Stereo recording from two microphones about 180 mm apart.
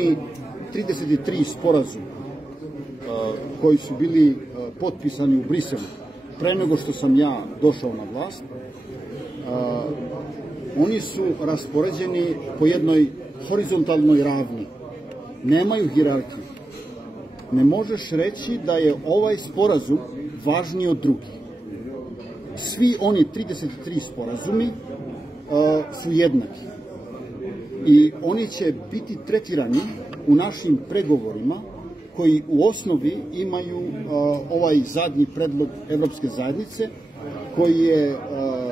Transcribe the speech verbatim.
trideset tri sporazuma koji su bili potpisani u Briselu pre nego što sam ja došao na vlast, oni su raspoređeni po jednoj horizontalnoj ravni. Nemaju hijerarhiju. Ne možeš reći da je ovaj sporazum važniji od drugih. Svi oni trideset tri sporazumi su jednaki. I oni će biti tretirani u našim pregovorima koji u osnovi imaju ovaj zadnji predlog Evropske zajednice koji je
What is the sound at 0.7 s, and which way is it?
A man's voice, 25° left (ahead or behind).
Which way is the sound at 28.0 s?
25° left (ahead or behind).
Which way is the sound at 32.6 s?
25° left (ahead or behind).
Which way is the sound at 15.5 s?
25° left (ahead or behind).